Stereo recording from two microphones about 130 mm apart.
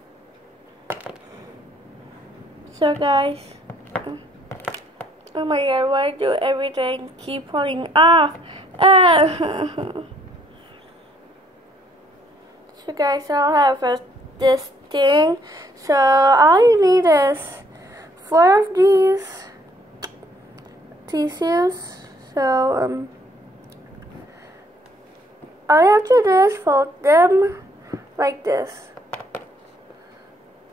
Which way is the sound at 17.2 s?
20° right (ahead or behind).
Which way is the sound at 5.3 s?
40° right (ahead or behind).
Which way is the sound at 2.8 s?
40° right (ahead or behind).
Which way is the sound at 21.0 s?
30° right (ahead or behind).